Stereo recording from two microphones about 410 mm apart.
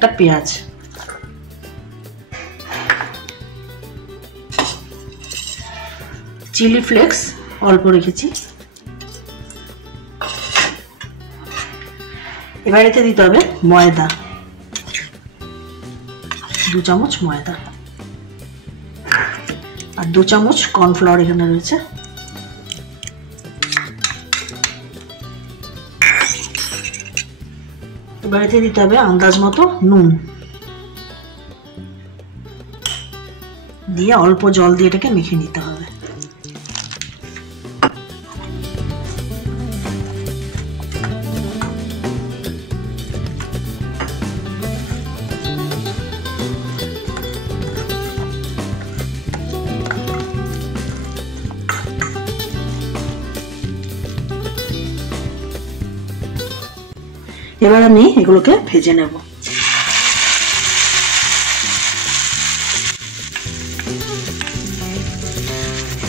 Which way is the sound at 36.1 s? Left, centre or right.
Left.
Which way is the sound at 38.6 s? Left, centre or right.
Centre.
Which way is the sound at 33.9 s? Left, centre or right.
Left.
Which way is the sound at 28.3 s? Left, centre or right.
Left.